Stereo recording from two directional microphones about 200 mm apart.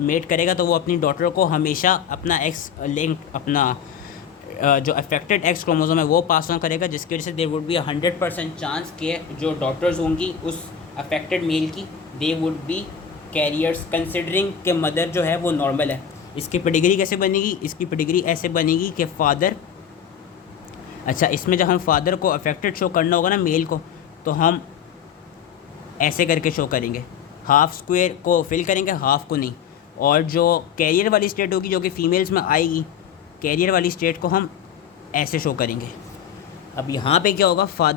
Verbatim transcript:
Met करेगा तो वो अपनी डॉटर को हमेशा अपना एक्स लिंक अपना जो अफेक्टेड एक्स क्रोमोसोम है वो पास ऑन करेगा, जिसकी वजह से there would be a hundred percent chance के जो डॉटर्स होंगी उस अफेक्टेड मेल की they would be carriers, considering के मदर जो है वो नॉर्मल है। इसकी पेडिग्री कैसे बनेगी? इसकी पेडिग्री ऐसे बनेगी कि फ़ादर, अच्छा इसमें जब हम फादर को अफेक्टेड शो करना होगा ना मेल को, तो हम ऐसे करके शो करेंगे, हाफ स्क्वायर को फिल करेंगे, हाफ को नहीं। और जो कैरियर वाली स्टेट होगी जो कि फ़ीमेल्स में आएगी, कैरियर वाली स्टेट को हम ऐसे शो करेंगे। अब यहाँ पे क्या होगा, फादर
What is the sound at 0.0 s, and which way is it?
Speech, 40° left (ahead or behind).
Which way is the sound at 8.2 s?
10° left (ahead or behind).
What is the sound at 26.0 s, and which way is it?
Speech, 45° left (ahead or behind).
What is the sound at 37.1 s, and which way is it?
Speech, 40° left (ahead or behind).